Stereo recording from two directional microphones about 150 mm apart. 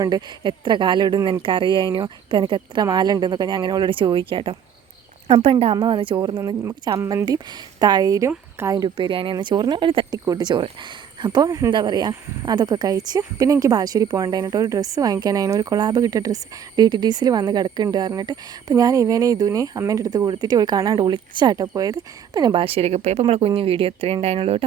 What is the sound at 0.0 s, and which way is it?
Speech, 30° right (ahead or behind).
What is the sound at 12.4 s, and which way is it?
Speech, 25° right (ahead or behind).